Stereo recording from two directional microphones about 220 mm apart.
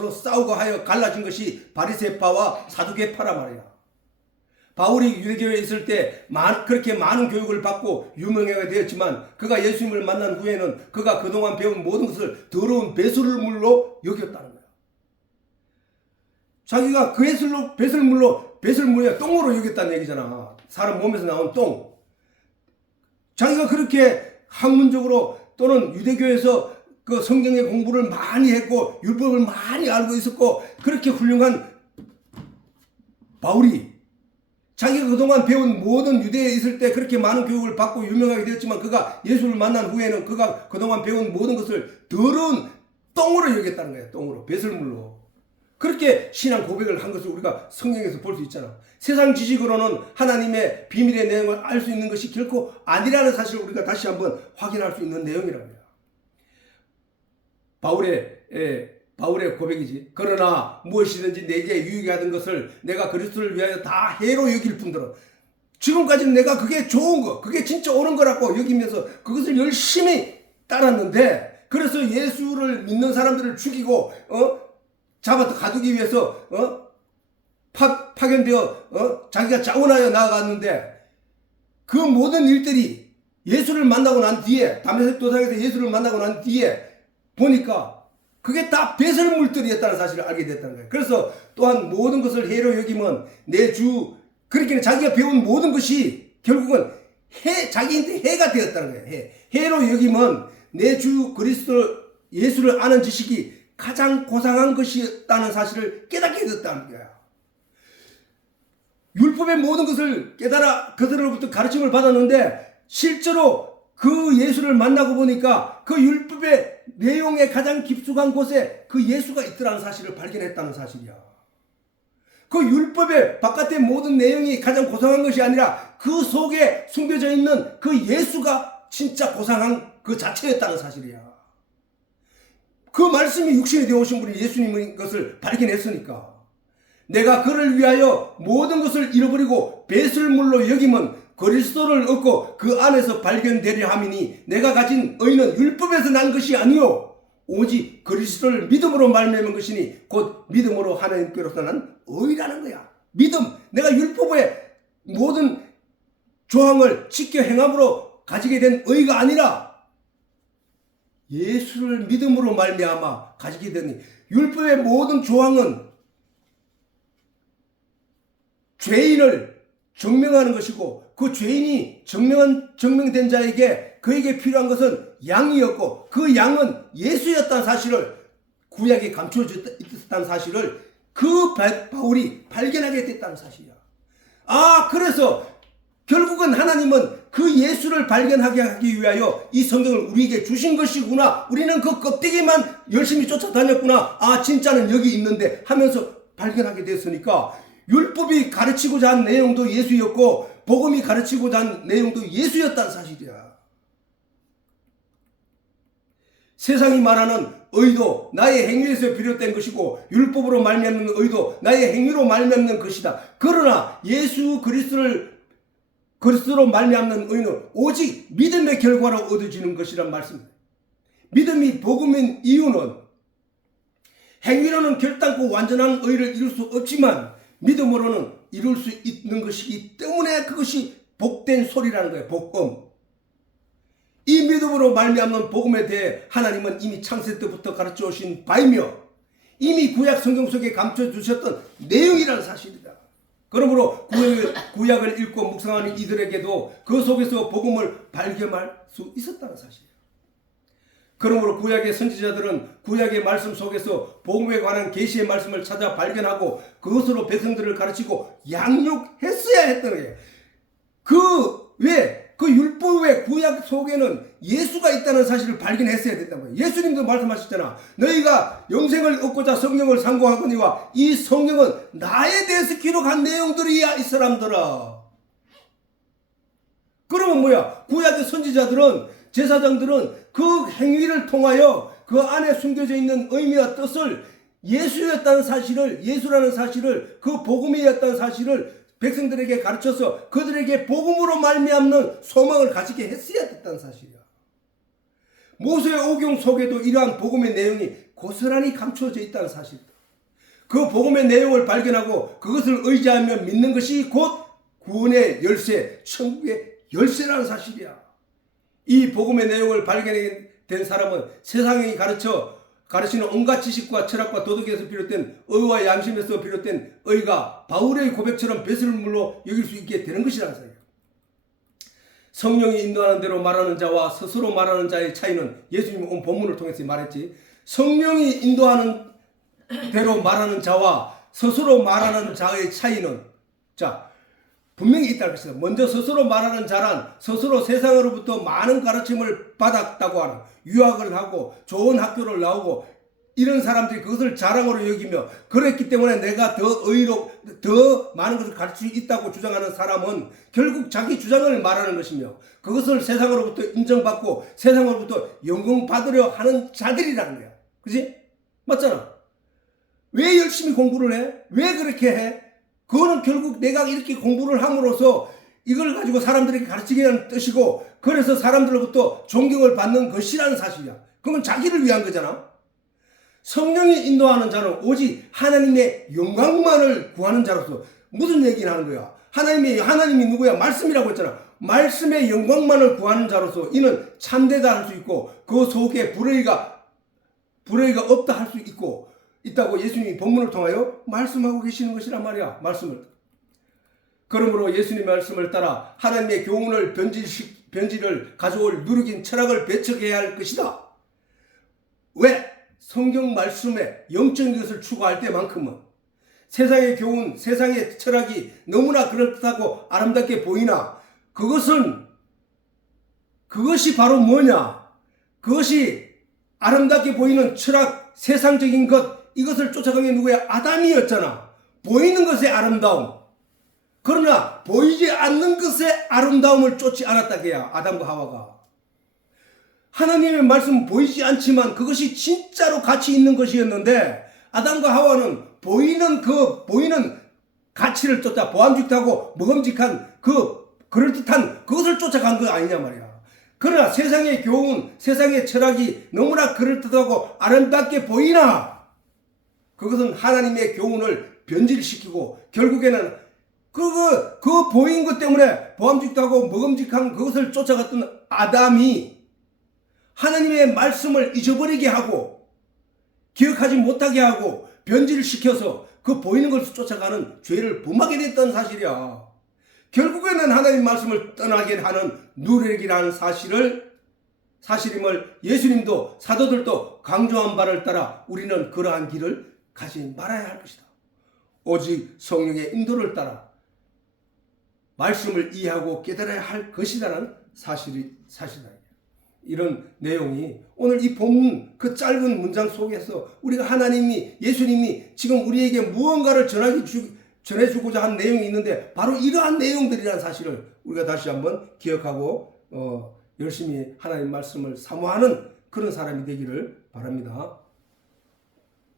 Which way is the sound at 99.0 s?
45° right (ahead or behind).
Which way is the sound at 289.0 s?
50° right (ahead or behind).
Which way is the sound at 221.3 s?
50° right (ahead or behind).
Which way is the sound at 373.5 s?
45° right (ahead or behind).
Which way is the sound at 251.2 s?
50° right (ahead or behind).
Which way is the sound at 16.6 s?
45° right (ahead or behind).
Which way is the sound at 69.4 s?
50° right (ahead or behind).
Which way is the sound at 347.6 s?
50° right (ahead or behind).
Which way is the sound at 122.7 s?
45° right (ahead or behind).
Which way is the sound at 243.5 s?
50° right (ahead or behind).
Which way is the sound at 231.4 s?
50° right (ahead or behind).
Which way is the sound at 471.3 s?
45° right (ahead or behind).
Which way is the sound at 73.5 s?
45° right (ahead or behind).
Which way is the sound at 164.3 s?
50° right (ahead or behind).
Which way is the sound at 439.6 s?
50° right (ahead or behind).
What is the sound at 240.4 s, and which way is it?
Speech, 45° right (ahead or behind).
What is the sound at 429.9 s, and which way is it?
A man's voice, 50° right (ahead or behind).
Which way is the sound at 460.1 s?
50° right (ahead or behind).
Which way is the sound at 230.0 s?
45° right (ahead or behind).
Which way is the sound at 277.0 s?
45° right (ahead or behind).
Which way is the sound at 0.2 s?
45° right (ahead or behind).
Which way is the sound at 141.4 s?
50° right (ahead or behind).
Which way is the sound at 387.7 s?
50° right (ahead or behind).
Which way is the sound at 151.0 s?
45° right (ahead or behind).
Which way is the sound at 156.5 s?
45° right (ahead or behind).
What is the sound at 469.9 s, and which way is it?
A man's voice, 50° right (ahead or behind).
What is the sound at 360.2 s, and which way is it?
Speech, 45° right (ahead or behind).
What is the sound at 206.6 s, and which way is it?
A man's voice, 50° right (ahead or behind).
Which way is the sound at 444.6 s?
50° right (ahead or behind).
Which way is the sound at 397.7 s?
50° right (ahead or behind).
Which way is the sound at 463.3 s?
50° right (ahead or behind).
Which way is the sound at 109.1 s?
45° right (ahead or behind).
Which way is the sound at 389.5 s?
50° right (ahead or behind).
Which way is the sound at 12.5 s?
45° right (ahead or behind).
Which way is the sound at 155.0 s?
50° right (ahead or behind).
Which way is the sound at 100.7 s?
45° right (ahead or behind).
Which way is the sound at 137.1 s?
45° right (ahead or behind).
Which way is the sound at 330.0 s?
45° right (ahead or behind).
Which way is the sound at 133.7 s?
45° right (ahead or behind).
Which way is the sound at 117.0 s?
50° right (ahead or behind).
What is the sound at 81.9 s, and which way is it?
A man's voice, 45° right (ahead or behind).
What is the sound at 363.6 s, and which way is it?
Speech, 50° right (ahead or behind).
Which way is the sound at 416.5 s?
50° right (ahead or behind).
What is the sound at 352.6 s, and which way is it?
Speech, 50° right (ahead or behind).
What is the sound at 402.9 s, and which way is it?
A man's voice, 50° right (ahead or behind).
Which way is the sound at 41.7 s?
45° right (ahead or behind).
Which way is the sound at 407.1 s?
50° right (ahead or behind).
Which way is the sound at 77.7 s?
50° right (ahead or behind).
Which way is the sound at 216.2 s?
50° right (ahead or behind).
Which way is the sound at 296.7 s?
50° right (ahead or behind).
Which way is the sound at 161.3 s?
50° right (ahead or behind).